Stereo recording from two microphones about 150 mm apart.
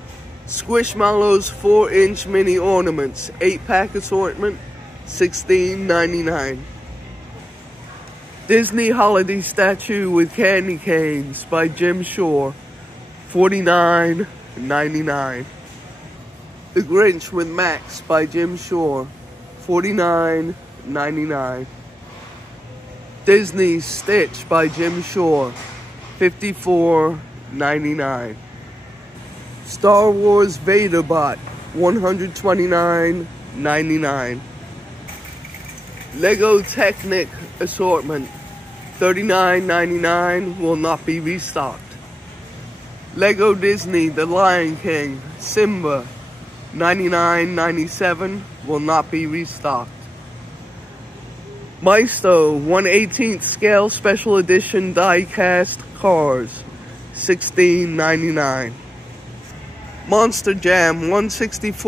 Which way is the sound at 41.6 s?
5° right (ahead or behind).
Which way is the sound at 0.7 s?
5° right (ahead or behind).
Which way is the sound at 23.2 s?
15° right (ahead or behind).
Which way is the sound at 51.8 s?
10° right (ahead or behind).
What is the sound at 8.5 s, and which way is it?
Speech, 10° right (ahead or behind).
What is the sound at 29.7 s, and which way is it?
Speech, 25° right (ahead or behind).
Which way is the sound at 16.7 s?
20° right (ahead or behind).